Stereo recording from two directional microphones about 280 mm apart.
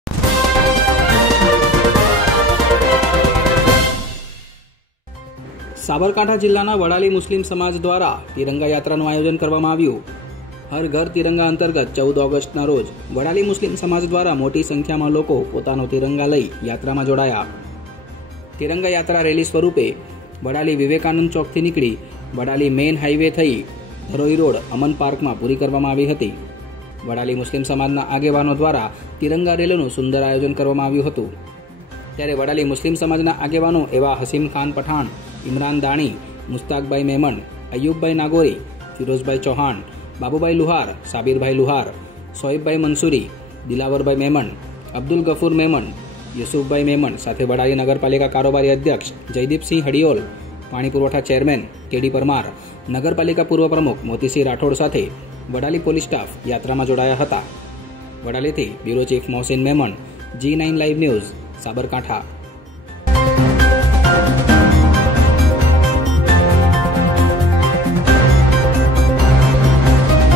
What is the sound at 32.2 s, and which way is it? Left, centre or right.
A man's voice, left.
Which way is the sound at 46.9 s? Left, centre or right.
Left.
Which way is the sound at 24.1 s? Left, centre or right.
Left.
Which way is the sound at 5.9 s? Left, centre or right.
Left.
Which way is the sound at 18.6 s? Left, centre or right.
Left.